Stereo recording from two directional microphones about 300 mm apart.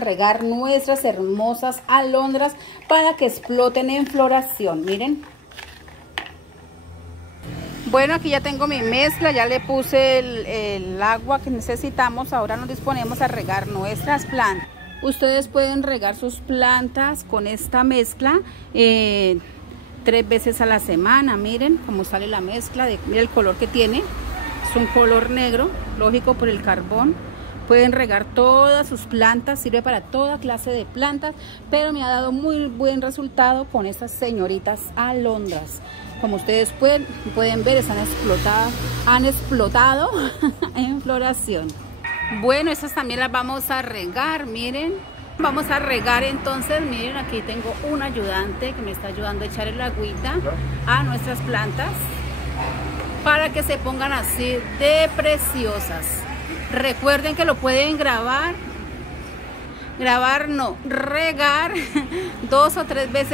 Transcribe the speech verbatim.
regar nuestras hermosas alondras para que exploten en floración. Miren. Bueno, aquí ya tengo mi mezcla, ya le puse el, el agua que necesitamos. Ahora nos disponemos a regar nuestras plantas. Ustedes pueden regar sus plantas con esta mezcla eh, tres veces a la semana. Miren cómo sale la mezcla, de, miren el color que tiene. Es un color negro, lógico por el carbón. Pueden regar todas sus plantas, sirve para toda clase de plantas, pero me ha dado muy buen resultado con estas señoritas alondras. Como ustedes pueden, pueden ver, están explotadas, han explotado en floración. Bueno, estas también las vamos a regar, miren. Vamos a regar entonces, miren, aquí tengo un ayudante que me está ayudando a echar el agüita a nuestras plantas para que se pongan así de preciosas. Recuerden que lo pueden grabar, grabar no, regar dos o tres veces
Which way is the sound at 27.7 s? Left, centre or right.
Right.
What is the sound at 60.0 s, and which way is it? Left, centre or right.
A woman's voice, centre.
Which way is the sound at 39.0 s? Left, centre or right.
Centre.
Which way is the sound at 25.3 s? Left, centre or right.
Right.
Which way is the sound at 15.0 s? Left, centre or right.
Centre.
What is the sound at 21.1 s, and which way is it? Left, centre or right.
Speech, right.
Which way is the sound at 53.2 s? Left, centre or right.
Centre.